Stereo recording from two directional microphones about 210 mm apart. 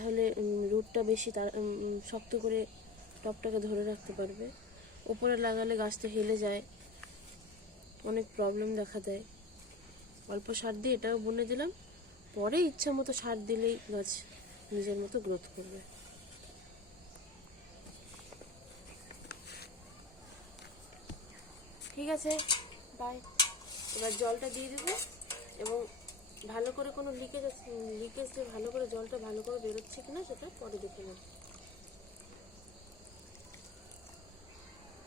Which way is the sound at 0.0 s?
40° right (ahead or behind).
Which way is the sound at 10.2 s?
45° right (ahead or behind).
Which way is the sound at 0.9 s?
35° right (ahead or behind).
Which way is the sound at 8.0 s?
45° right (ahead or behind).